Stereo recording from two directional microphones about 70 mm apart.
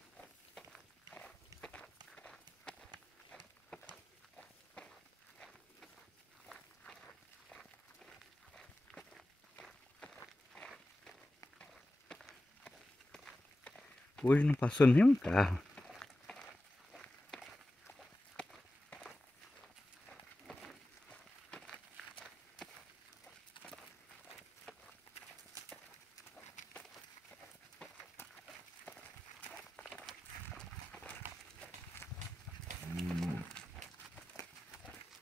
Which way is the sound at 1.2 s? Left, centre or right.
Centre.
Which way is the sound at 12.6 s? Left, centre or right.
Centre.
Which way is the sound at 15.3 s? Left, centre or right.
Centre.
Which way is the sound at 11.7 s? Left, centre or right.
Centre.